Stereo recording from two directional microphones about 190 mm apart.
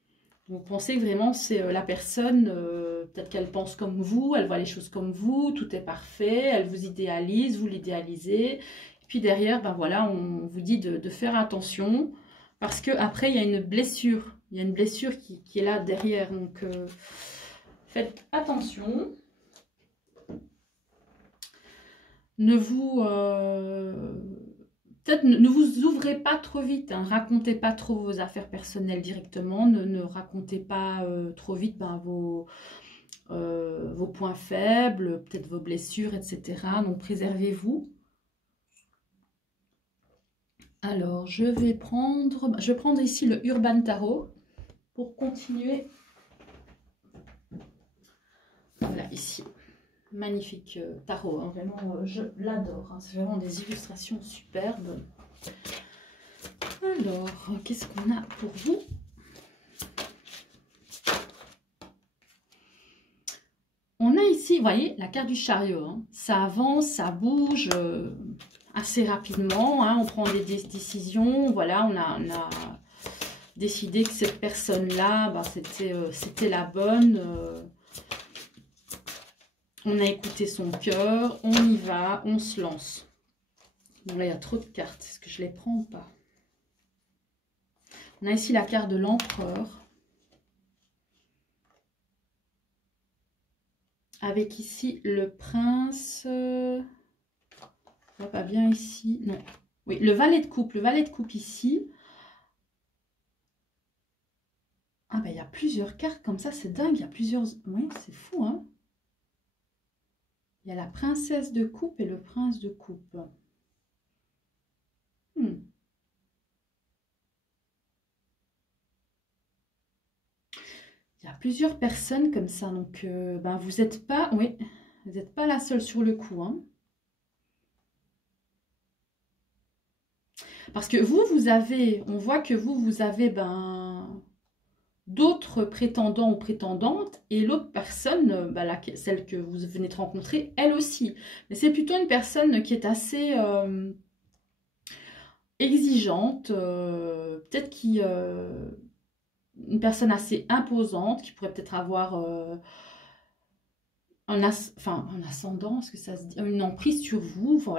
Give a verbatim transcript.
Vous pensez que vraiment c'est la personne, euh, peut-être qu'elle pense comme vous, elle voit les choses comme vous, tout est parfait, elle vous idéalise, vous l'idéalisez. Puis derrière, ben voilà, on vous dit de, de faire attention parce qu'après il y a une blessure, il y a une blessure qui, qui est là derrière. Donc euh, faites attention. Ne vous... Euh, Peut-être ne vous ouvrez pas trop vite, hein. Racontez pas trop vos affaires personnelles directement, ne, ne racontez pas euh, trop vite ben, vos, euh, vos points faibles, peut-être vos blessures, et cetera. Donc préservez-vous. Alors je vais prendre, je vais prendre ici le Urban Tarot pour continuer. Voilà, ici. Magnifique euh, tarot, hein, vraiment, euh, je l'adore. Hein, c'est vraiment des illustrations superbes. Alors, qu'est-ce qu'on a pour vous? On a ici, vous voyez, la carte du chariot. Hein. Ça avance, ça bouge euh, assez rapidement. Hein, on prend des décisions. Voilà, on a, on a décidé que cette personne-là, bah, c'était euh, c'était la bonne. Euh, On a écouté son cœur, on y va, on se lance. Bon, là, il y a trop de cartes. Est-ce que je les prends ou pas? On a ici la carte de l'empereur. Avec ici le prince. Euh... Ça va pas bien ici. Non. Oui, le valet de coupe. Le valet de coupe ici. Ah ben, il y a plusieurs cartes comme ça. C'est dingue. Il y a plusieurs... Oui, c'est fou, hein. Il y a la princesse de coupe et le prince de coupe. Hmm. Il y a plusieurs personnes comme ça. Donc, euh, ben, vous n'êtes pas, oui, vous n'êtes pas la seule sur le coup. Hein. Parce que vous, vous avez, on voit que vous, vous avez ben, d'autres prétendants ou prétendantes, et l'autre personne, bah, la, celle que vous venez de rencontrer, elle aussi. Mais c'est plutôt une personne qui est assez euh, exigeante, euh, peut-être qui... Euh, une personne assez imposante, qui pourrait peut-être avoir euh, un, as, enfin, un ascendant, est-ce que ça se dit, une emprise sur vous, voilà.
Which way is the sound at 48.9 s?
45° left (ahead or behind).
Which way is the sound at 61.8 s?
25° left (ahead or behind).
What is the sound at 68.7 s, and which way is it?
Speech, 45° left (ahead or behind).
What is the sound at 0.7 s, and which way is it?
Speech, 40° left (ahead or behind).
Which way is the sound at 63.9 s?
40° left (ahead or behind).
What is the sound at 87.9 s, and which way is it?
Speech, 45° left (ahead or behind).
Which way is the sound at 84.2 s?
45° left (ahead or behind).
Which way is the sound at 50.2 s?
40° left (ahead or behind).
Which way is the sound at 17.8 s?
45° left (ahead or behind).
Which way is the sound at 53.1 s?
50° left (ahead or behind).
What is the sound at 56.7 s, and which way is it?
Speech, 40° left (ahead or behind).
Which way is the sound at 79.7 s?
40° left (ahead or behind).